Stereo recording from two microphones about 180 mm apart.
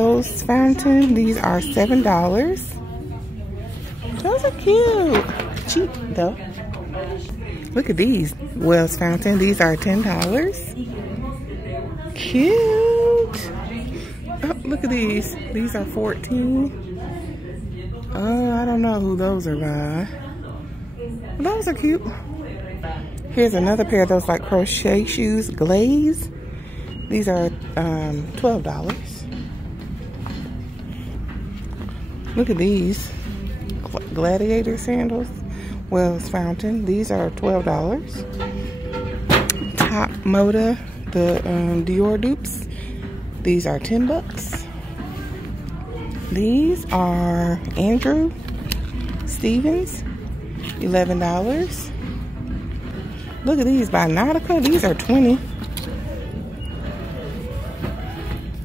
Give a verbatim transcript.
Those fountain, these are seven dollars. Those are cute. Cheap though. Look at these Wells fountain. These are ten dollars. Cute. Oh, look at these. These are fourteen dollars. Oh, I don't know who those are by. Those are cute. Here's another pair of those like crochet shoes, glaze. These are um, twelve dollars. Look at these gladiator sandals. Wells fountain. These are twelve dollars. Top Moda, the um, Dior dupes. These are ten bucks. These are Andrew Stevens, eleven dollars. Look at these by Nautica. These are twenty dollars.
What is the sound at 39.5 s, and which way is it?
Speech, 15° left (ahead or behind).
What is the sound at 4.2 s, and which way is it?
Speech, 35° left (ahead or behind).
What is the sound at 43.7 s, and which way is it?
Speech, 5° left (ahead or behind).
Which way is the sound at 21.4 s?
15° left (ahead or behind).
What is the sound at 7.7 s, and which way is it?
A woman's voice, 15° left (ahead or behind).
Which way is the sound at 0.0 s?
10° left (ahead or behind).